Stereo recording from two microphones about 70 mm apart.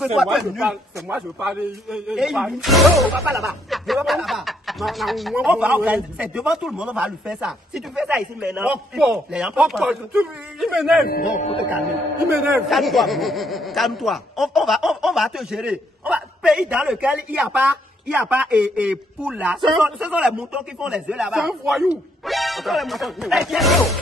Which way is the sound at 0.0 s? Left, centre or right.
Centre.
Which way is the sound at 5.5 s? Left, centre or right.
Centre.